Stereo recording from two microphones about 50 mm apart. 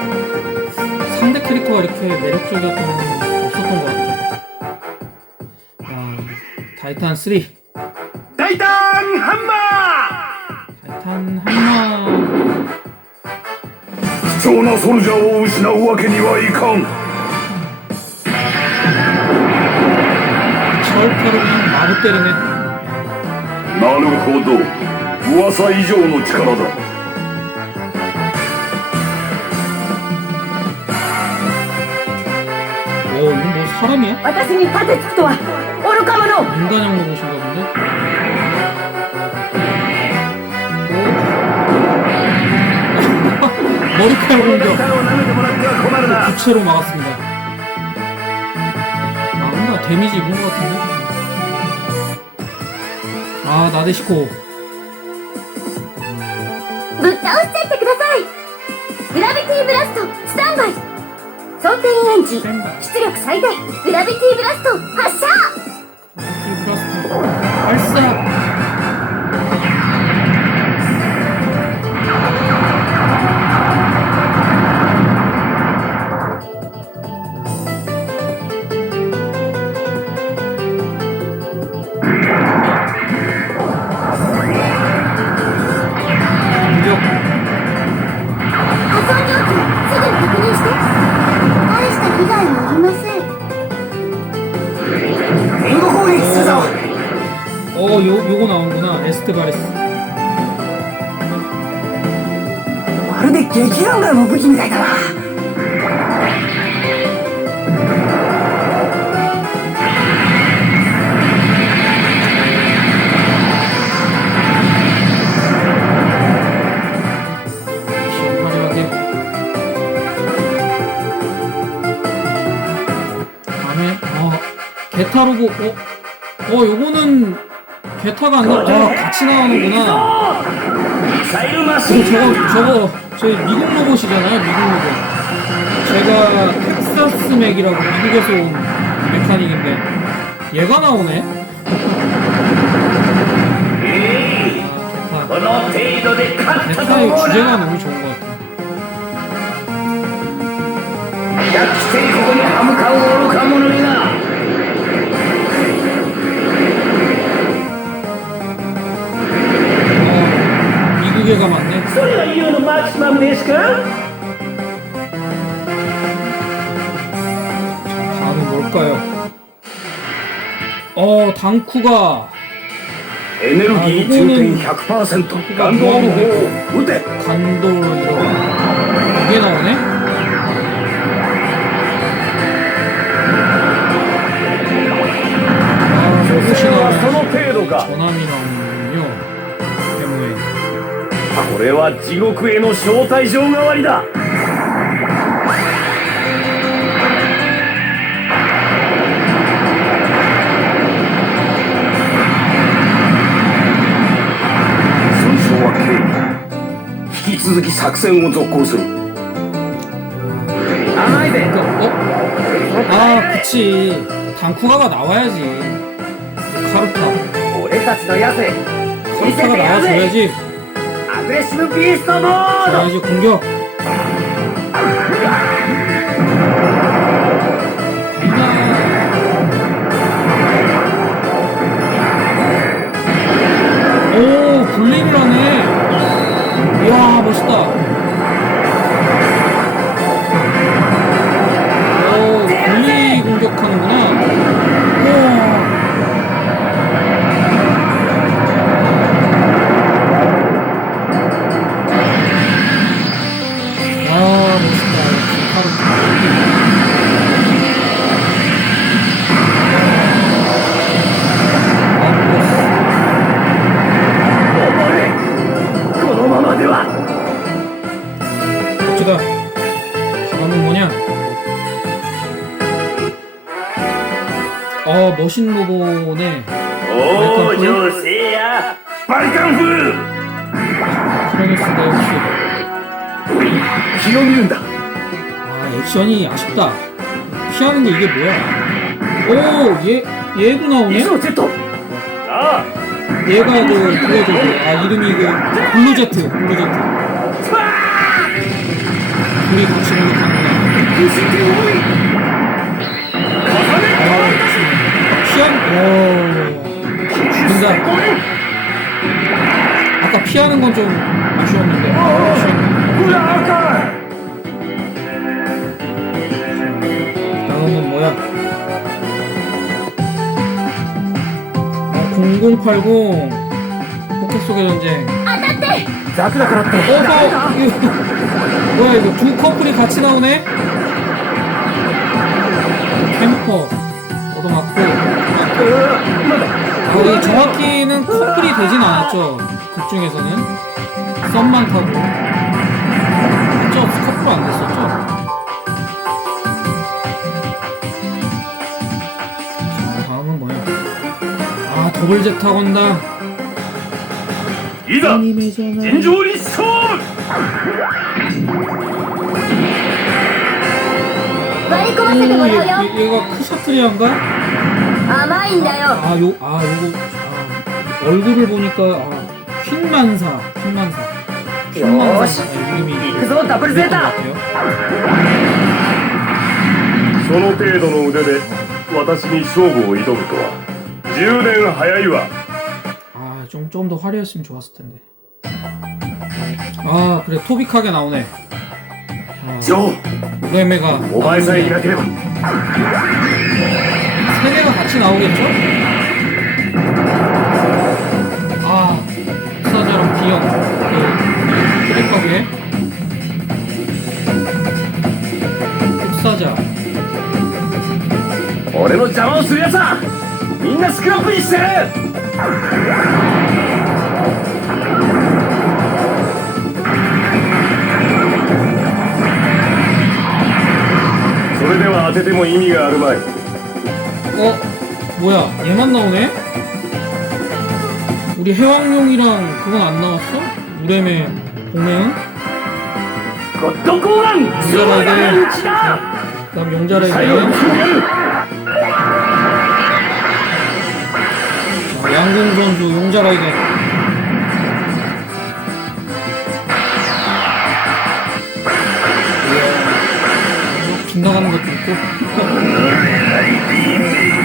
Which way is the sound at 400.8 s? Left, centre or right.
Left.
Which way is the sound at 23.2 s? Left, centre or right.
Left.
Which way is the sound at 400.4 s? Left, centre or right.
Left.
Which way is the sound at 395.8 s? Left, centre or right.
Left.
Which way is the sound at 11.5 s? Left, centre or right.
Right.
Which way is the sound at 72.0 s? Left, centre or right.
Left.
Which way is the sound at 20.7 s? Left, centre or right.
Left.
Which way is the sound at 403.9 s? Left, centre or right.
Left.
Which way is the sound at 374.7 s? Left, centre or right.
Left.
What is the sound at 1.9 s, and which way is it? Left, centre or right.
Speech, right.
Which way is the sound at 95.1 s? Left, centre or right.
Left.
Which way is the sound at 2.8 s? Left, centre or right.
Right.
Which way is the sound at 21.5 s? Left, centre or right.
Right.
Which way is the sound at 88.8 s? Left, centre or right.
Left.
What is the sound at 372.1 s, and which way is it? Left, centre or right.
Speech, left.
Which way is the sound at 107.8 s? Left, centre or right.
Left.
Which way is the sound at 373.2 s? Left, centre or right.
Left.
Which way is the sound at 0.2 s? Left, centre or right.
Left.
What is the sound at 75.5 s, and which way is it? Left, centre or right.
Music, centre.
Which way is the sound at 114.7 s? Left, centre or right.
Right.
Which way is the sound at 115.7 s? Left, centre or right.
Left.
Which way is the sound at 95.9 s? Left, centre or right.
Left.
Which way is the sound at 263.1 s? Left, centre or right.
Left.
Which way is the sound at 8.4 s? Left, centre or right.
Left.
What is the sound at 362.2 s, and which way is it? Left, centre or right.
Speech, right.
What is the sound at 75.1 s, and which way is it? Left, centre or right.
Vehicle, right.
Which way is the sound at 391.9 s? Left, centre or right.
Left.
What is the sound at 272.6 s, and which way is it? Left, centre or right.
Music, left.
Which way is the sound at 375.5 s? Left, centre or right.
Left.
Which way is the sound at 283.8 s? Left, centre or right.
Left.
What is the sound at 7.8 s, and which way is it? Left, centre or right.
Music, right.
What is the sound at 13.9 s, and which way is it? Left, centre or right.
Music, left.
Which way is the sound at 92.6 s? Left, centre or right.
Right.